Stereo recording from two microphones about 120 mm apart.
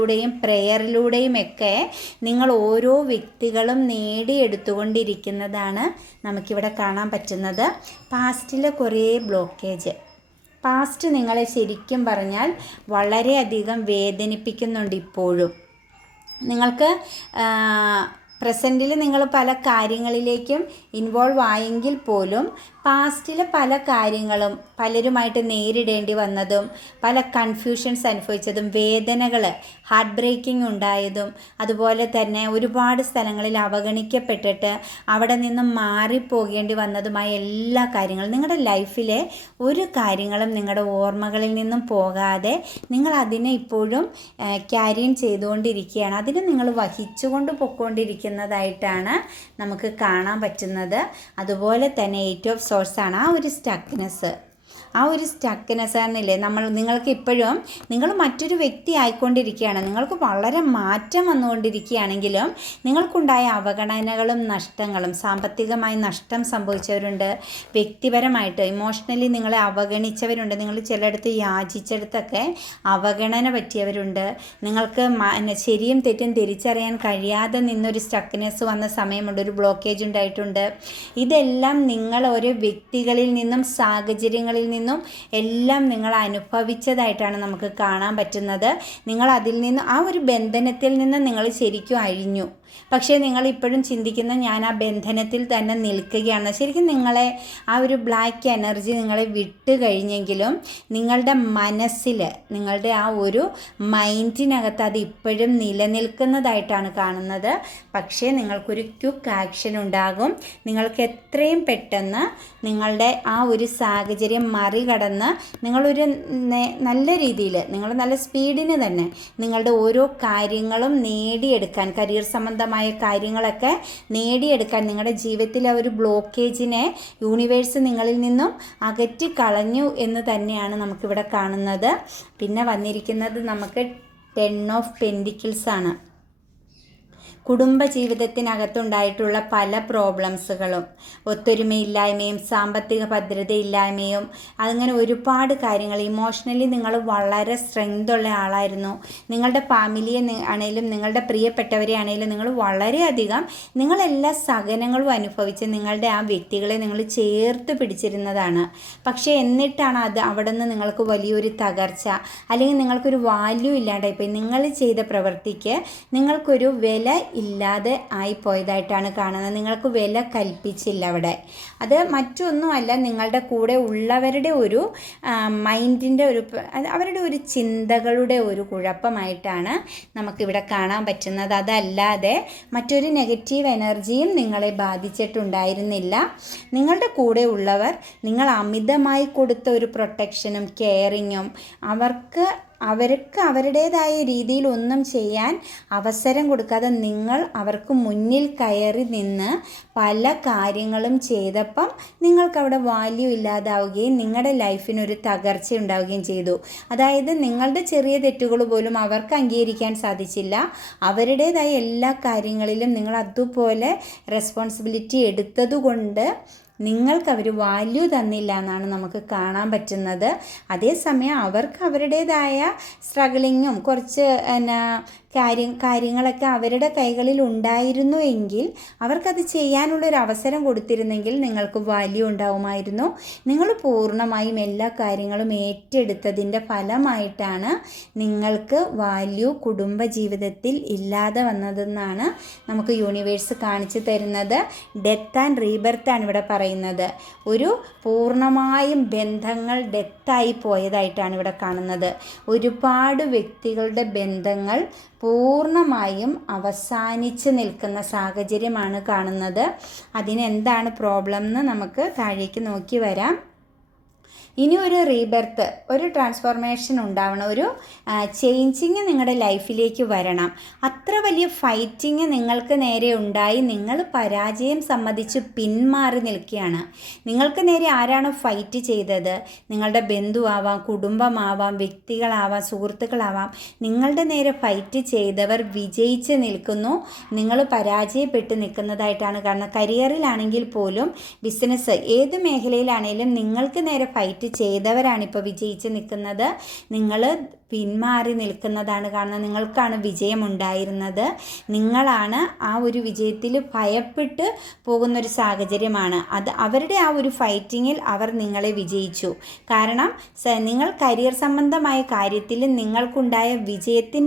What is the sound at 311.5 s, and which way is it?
A woman's voice, 45° right (ahead or behind).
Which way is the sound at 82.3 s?
40° right (ahead or behind).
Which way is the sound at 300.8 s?
50° right (ahead or behind).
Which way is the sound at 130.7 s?
25° right (ahead or behind).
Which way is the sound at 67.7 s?
35° right (ahead or behind).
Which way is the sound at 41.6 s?
20° right (ahead or behind).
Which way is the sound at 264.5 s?
30° right (ahead or behind).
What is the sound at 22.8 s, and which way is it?
A woman's voice, 40° right (ahead or behind).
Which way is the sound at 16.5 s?
35° right (ahead or behind).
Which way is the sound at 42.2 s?
45° right (ahead or behind).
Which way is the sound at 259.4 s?
40° right (ahead or behind).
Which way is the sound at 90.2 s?
40° right (ahead or behind).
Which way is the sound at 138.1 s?
45° right (ahead or behind).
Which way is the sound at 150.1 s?
25° right (ahead or behind).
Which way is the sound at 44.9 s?
35° right (ahead or behind).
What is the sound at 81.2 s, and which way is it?
Speech, 20° right (ahead or behind).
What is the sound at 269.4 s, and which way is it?
A woman's voice, 35° right (ahead or behind).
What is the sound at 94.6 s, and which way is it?
A woman's voice, 25° right (ahead or behind).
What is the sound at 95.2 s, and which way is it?
A woman's voice, 50° right (ahead or behind).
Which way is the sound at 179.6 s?
10° right (ahead or behind).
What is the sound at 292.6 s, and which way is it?
A woman's voice, 20° right (ahead or behind).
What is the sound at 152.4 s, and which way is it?
A woman's voice, 35° right (ahead or behind).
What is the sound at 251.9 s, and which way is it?
A woman's voice, 40° right (ahead or behind).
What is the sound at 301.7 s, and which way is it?
A woman's voice, 25° right (ahead or behind).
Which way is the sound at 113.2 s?
30° right (ahead or behind).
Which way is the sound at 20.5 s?
30° right (ahead or behind).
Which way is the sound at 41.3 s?
45° right (ahead or behind).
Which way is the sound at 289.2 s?
20° right (ahead or behind).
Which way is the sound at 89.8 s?
30° right (ahead or behind).